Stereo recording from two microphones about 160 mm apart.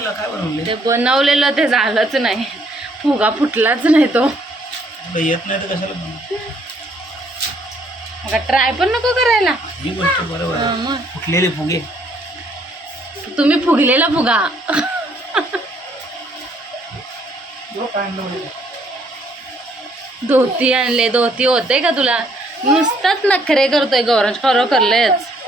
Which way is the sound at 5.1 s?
55° left (ahead or behind).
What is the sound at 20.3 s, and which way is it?
A woman's voice, 10° right (ahead or behind).